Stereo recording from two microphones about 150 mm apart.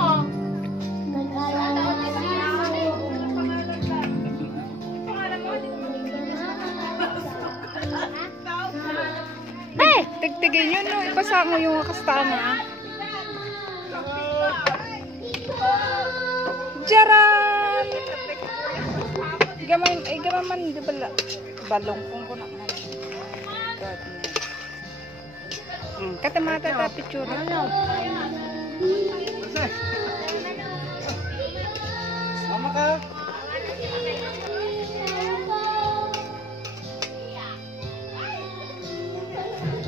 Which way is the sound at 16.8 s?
20° right (ahead or behind).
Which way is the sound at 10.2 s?
10° right (ahead or behind).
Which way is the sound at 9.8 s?
15° right (ahead or behind).